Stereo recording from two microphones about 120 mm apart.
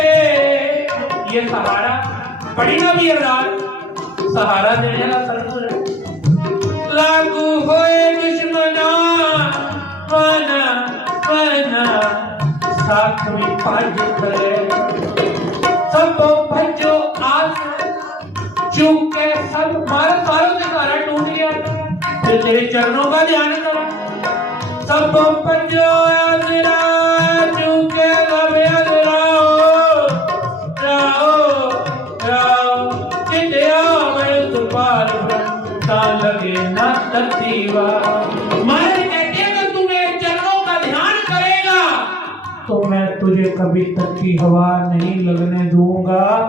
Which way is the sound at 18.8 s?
20° left (ahead or behind).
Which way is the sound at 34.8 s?
20° left (ahead or behind).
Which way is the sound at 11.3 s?
25° left (ahead or behind).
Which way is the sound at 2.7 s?
25° left (ahead or behind).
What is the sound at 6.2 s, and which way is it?
Music, 25° left (ahead or behind).